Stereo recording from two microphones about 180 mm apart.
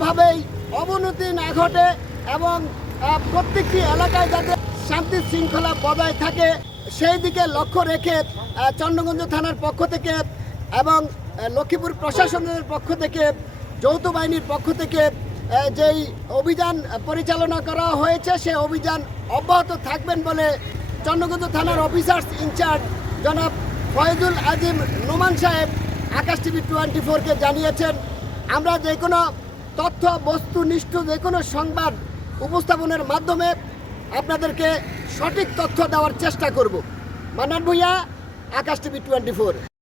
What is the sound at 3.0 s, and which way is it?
Speech, 5° left (ahead or behind).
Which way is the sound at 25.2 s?
Centre (ahead or behind).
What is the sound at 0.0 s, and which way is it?
Vehicle, centre (ahead or behind).